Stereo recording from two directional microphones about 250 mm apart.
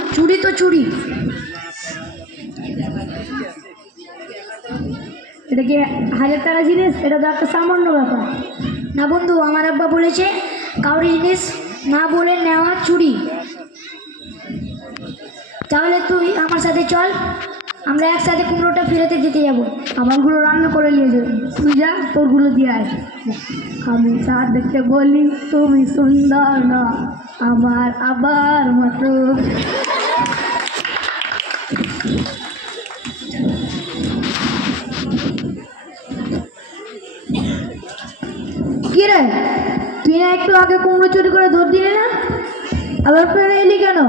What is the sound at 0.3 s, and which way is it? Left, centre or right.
A woman's voice, right.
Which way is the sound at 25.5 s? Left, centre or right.
Right.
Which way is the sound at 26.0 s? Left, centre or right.
Right.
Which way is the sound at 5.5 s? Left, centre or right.
Right.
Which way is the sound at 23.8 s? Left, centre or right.
Right.